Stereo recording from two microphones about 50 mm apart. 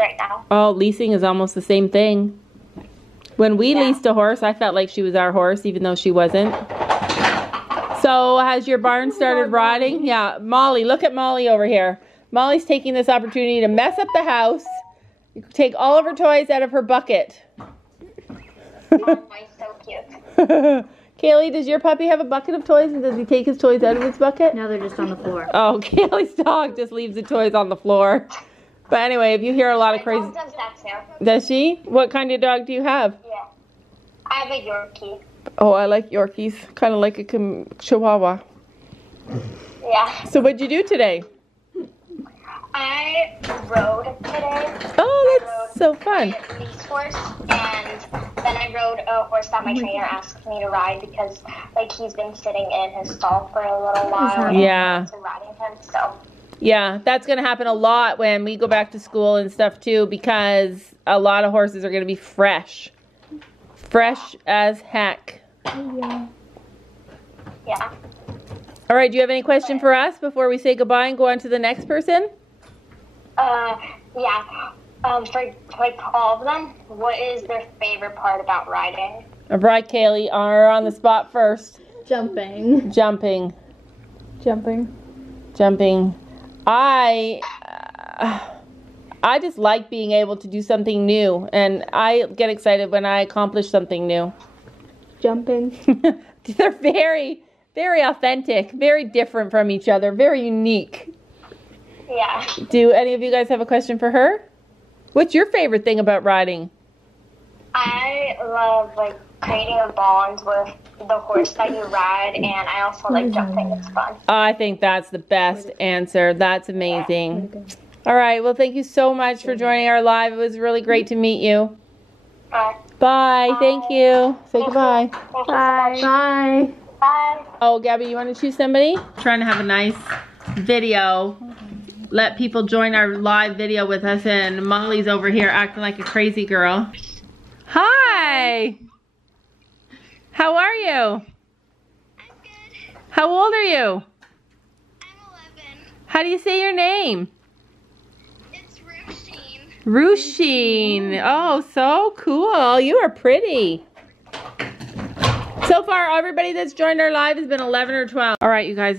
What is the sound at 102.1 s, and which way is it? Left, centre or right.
A woman's voice, centre.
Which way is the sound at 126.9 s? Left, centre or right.
Centre.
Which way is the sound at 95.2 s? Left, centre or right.
Right.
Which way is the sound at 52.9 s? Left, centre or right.
Centre.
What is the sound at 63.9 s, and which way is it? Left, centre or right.
Speech, centre.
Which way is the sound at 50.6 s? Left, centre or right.
Centre.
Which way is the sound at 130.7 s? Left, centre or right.
Centre.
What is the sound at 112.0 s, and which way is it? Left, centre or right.
A woman's voice, centre.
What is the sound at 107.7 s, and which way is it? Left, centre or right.
A woman's voice, centre.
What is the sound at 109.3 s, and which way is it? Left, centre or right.
A woman's voice, centre.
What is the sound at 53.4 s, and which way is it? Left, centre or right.
Speech, centre.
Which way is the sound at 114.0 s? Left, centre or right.
Centre.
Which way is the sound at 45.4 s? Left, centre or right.
Centre.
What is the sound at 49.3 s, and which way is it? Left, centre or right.
Speech, centre.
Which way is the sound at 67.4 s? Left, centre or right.
Centre.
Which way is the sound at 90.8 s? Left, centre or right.
Centre.